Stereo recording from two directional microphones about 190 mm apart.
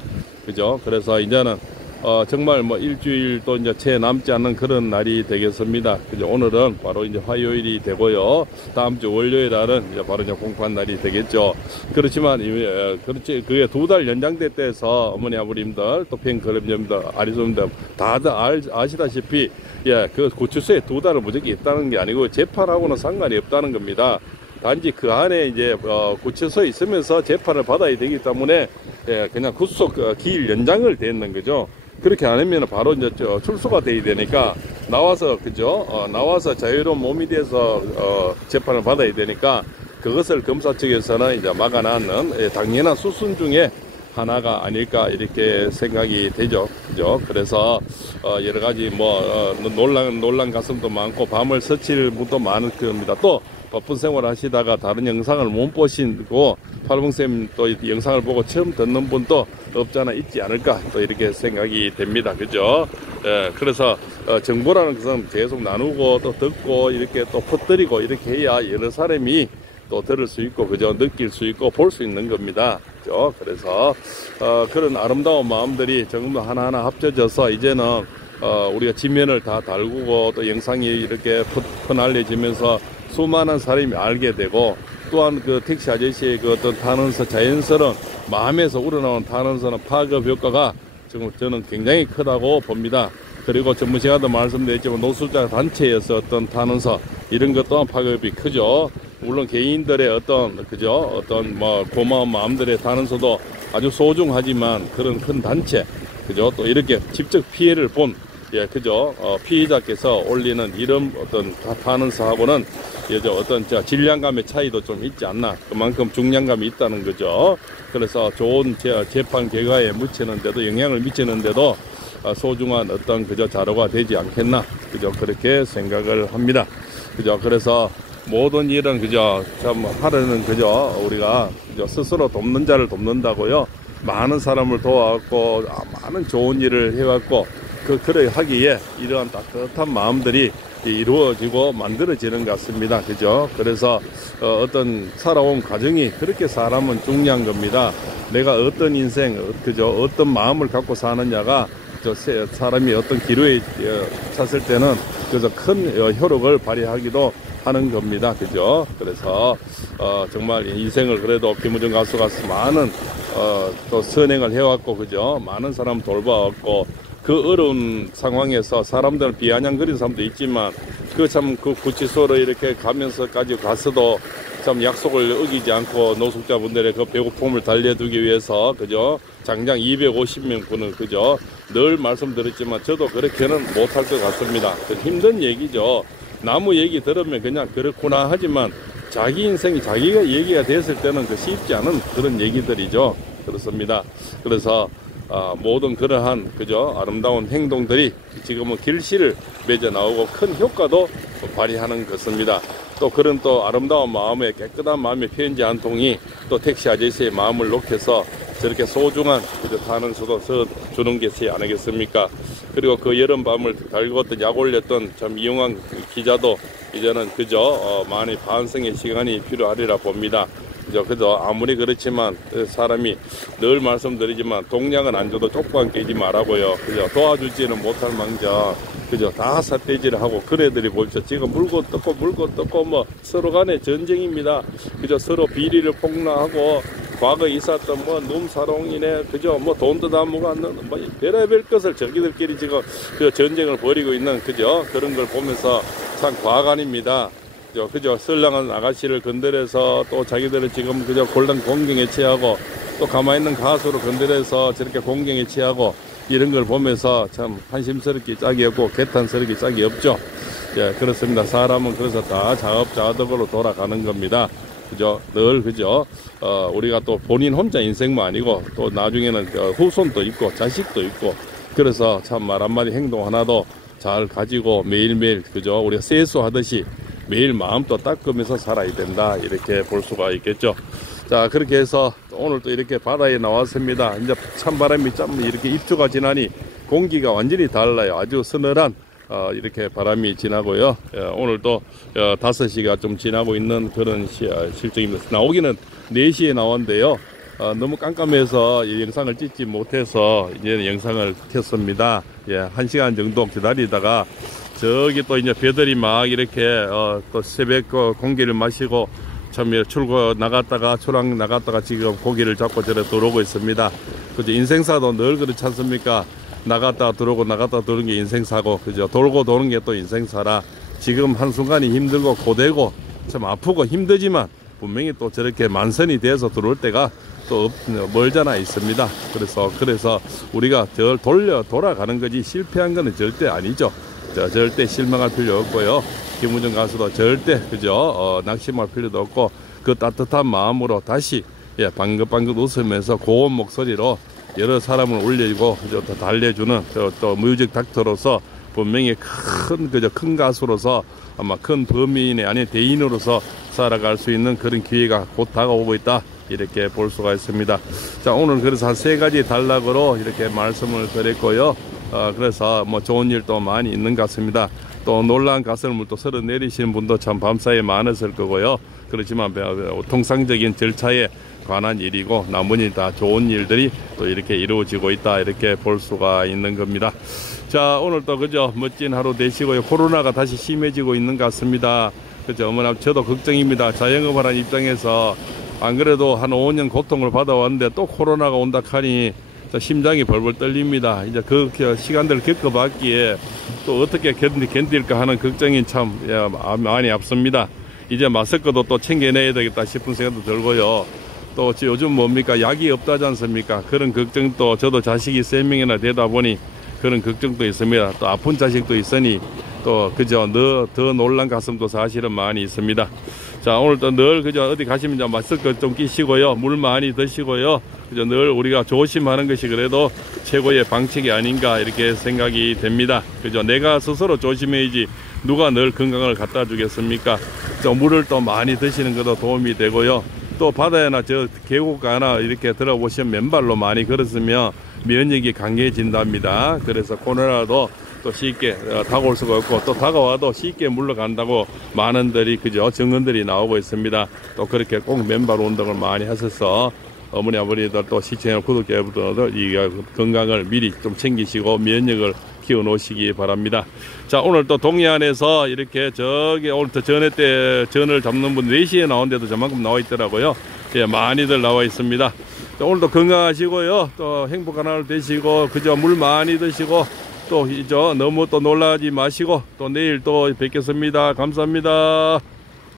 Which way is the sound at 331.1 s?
20° left (ahead or behind).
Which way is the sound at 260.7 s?
20° left (ahead or behind).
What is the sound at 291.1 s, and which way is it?
Speech, 5° left (ahead or behind).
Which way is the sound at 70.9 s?
25° left (ahead or behind).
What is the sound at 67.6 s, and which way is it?
Speech, 20° left (ahead or behind).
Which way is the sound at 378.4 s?
5° left (ahead or behind).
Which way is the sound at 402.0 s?
20° left (ahead or behind).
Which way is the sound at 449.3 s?
10° left (ahead or behind).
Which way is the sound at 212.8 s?
30° left (ahead or behind).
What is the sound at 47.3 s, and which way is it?
Speech, 25° left (ahead or behind).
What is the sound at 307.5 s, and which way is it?
Speech, 10° left (ahead or behind).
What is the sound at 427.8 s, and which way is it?
Speech, 15° left (ahead or behind).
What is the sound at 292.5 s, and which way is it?
Speech, 20° left (ahead or behind).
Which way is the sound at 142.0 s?
20° left (ahead or behind).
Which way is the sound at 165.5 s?
25° left (ahead or behind).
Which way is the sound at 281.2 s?
20° left (ahead or behind).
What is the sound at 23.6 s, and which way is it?
Speech, 25° left (ahead or behind).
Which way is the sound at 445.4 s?
20° left (ahead or behind).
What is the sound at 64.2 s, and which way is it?
Speech, 20° left (ahead or behind).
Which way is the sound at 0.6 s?
25° left (ahead or behind).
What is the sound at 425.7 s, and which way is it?
Speech, centre (ahead or behind).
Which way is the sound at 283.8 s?
15° left (ahead or behind).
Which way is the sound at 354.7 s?
15° left (ahead or behind).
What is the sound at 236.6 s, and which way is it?
Speech, 30° left (ahead or behind).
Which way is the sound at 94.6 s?
20° left (ahead or behind).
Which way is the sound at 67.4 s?
30° left (ahead or behind).